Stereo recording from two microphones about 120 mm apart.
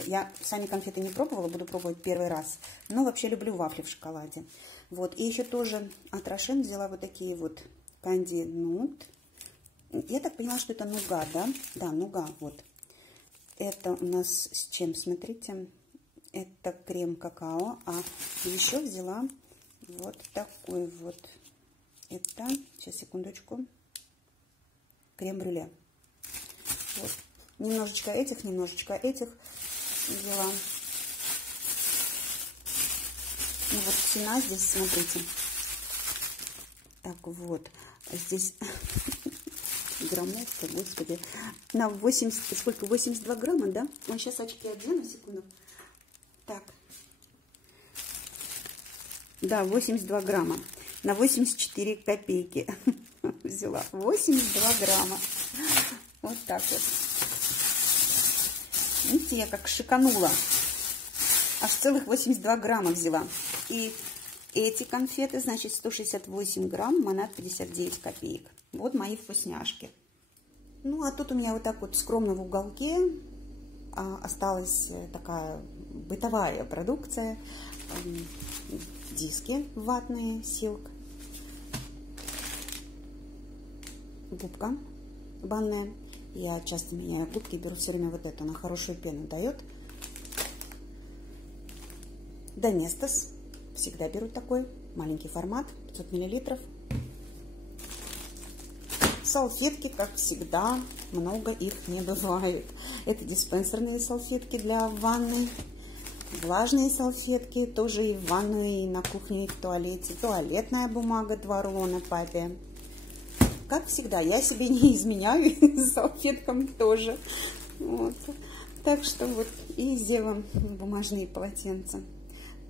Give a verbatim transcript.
Я сами конфеты не пробовала, буду пробовать первый раз. Но вообще люблю вафли в шоколаде. Вот. И еще тоже от Рошен взяла вот такие вот канди нут. Я так поняла, что это нуга, да? Да, нуга, вот. Это у нас с чем, смотрите. Это крем какао. А еще взяла вот такой вот. Это, сейчас, секундочку. Крем-брюле. Вот. Немножечко этих, немножечко этих взяла. Ну вот цена здесь, смотрите. Так вот, здесь граммовка, господи. На восемьдесят, сколько? восемьдесят два грамма, да? Ой, сейчас очки одену, секунду. Так. Да, восемьдесят два грамма. На восемьдесят четыре копейки взяла. восемьдесят два грамма. Вот так вот. Видите, я как шиканула. Аж целых восемьдесят два грамма взяла. И эти конфеты, значит, сто шестьдесят восемь грамм, монат пятьдесят девять копеек. Вот мои вкусняшки. Ну, а тут у меня вот так вот скромно в уголке а, осталась такая бытовая продукция. Диски ватные, Silk. Губка банная. Я часто меняю губки, беру все время вот эту. Она хорошую пену дает. Доместос. Всегда беру такой. Маленький формат. пятьсот миллилитров. Салфетки, как всегда. Много их не бывает. Это диспенсерные салфетки для ванной. Влажные салфетки. Тоже и в ванную, и на кухне, и в туалете. Туалетная бумага. Два рулона папе. Как всегда, я себе не изменяю, с салфетками тоже. Вот. Так что вот, и сделаем бумажные полотенца.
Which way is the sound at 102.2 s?
35° left (ahead or behind).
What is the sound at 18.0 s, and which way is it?
Speech, centre (ahead or behind).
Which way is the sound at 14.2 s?
25° left (ahead or behind).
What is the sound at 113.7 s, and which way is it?
A woman's voice, 30° left (ahead or behind).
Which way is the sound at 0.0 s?
30° left (ahead or behind).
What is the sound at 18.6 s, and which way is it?
Speech, 25° left (ahead or behind).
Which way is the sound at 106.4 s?
30° left (ahead or behind).